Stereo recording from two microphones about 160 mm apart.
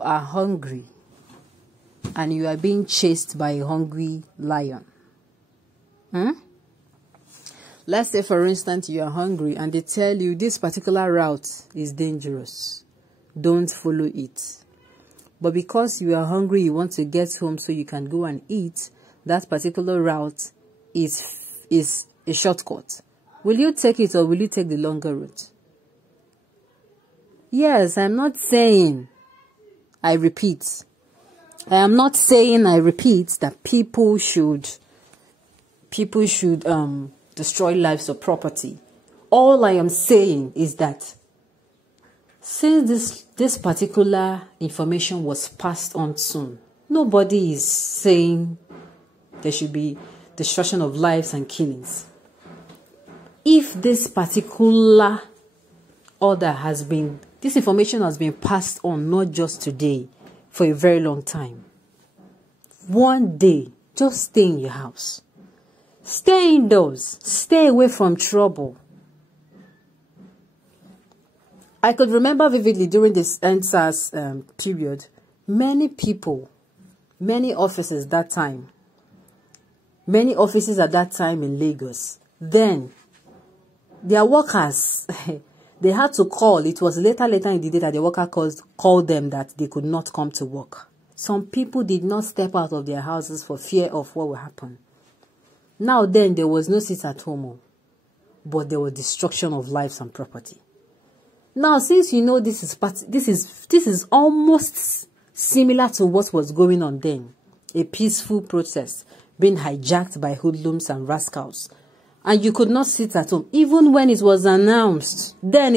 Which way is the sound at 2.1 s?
5° right (ahead or behind).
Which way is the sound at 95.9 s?
15° left (ahead or behind).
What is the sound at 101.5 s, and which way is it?
A woman's voice, 20° left (ahead or behind).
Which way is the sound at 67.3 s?
10° left (ahead or behind).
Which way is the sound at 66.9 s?
30° left (ahead or behind).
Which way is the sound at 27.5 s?
15° right (ahead or behind).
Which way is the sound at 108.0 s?
Centre (ahead or behind).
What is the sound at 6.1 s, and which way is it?
Speech, 5° right (ahead or behind).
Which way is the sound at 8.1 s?
20° right (ahead or behind).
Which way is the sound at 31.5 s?
25° right (ahead or behind).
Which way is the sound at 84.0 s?
15° left (ahead or behind).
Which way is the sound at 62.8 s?
15° left (ahead or behind).